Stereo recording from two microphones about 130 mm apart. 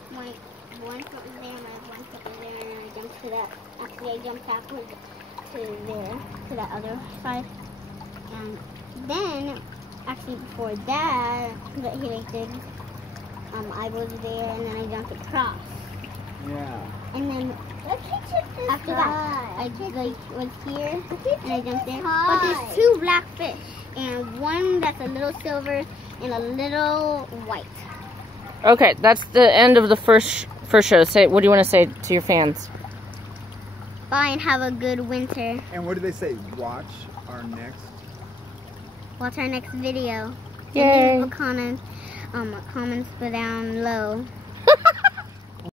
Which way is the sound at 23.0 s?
10° right (ahead or behind).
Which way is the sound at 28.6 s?
25° right (ahead or behind).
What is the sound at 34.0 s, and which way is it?
Speech, 10° right (ahead or behind).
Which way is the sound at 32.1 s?
30° right (ahead or behind).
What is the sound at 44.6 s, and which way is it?
Speech, 20° right (ahead or behind).